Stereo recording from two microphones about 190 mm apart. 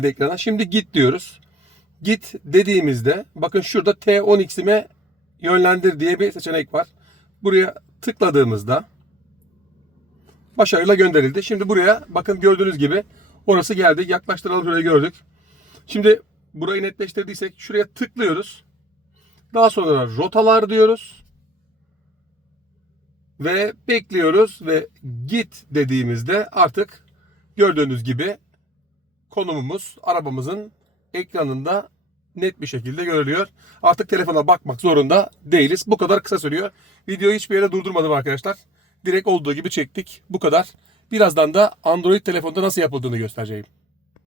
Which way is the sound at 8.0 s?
35° right (ahead or behind).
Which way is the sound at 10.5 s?
35° right (ahead or behind).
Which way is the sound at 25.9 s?
40° right (ahead or behind).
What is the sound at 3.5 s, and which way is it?
A man's voice, 35° right (ahead or behind).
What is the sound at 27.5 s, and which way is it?
Speech, 40° right (ahead or behind).